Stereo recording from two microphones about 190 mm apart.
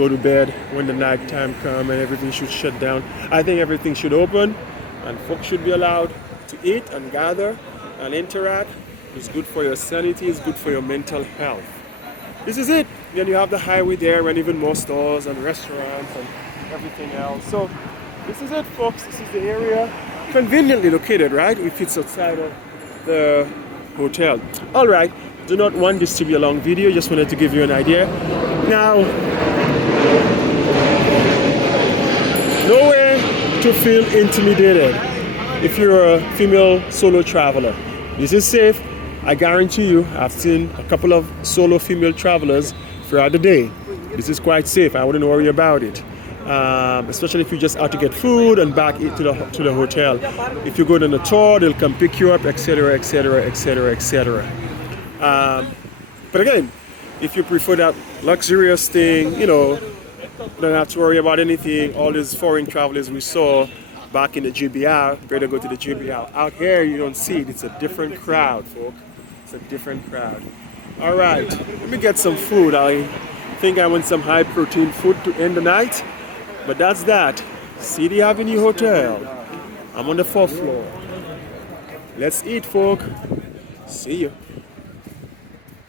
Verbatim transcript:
go to bed when the night time comes and everything should shut down. I think everything should open and folks should be allowed to eat and gather and interact. It's good for your sanity, it's good for your mental health. This is it. Then you have the highway there and even more stores and restaurants and everything else. So this is it, folks. This is the area, conveniently located, right? If it's outside of the hotel. All right, do not want this to be a long video, just wanted to give you an idea. Now, nowhere to feel intimidated if you're a female solo traveler. This is safe. I guarantee you, I've seen a couple of solo female travelers throughout the day. This is quite safe. I wouldn't worry about it. Um, especially if you're just out to get food and back to the to the hotel. If you go on a tour, they'll come pick you up, et cetera, et cetera, et cetera, et cetera. Um, but again, if you prefer that luxurious thing, you know, don't have to worry about anything. All these foreign travelers we saw back in the G B R, better go to the G B R. Out here, you don't see it. It's a different crowd, folks. It's a different crowd. All right, let me get some food. I think I want some high protein food to end the night. But that's that. City Avenue Hotel. I'm on the fourth floor. Let's eat, folk. See you.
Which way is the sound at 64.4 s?
50° left (ahead or behind).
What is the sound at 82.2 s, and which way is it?
Speech, 45° left (ahead or behind).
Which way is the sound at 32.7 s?
40° left (ahead or behind).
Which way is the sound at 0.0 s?
40° left (ahead or behind).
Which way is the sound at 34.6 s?
40° left (ahead or behind).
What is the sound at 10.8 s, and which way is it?
Speech, 50° left (ahead or behind).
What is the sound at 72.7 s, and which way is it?
Speech, 40° left (ahead or behind).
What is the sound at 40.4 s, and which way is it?
Speech, 45° left (ahead or behind).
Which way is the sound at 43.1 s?
50° left (ahead or behind).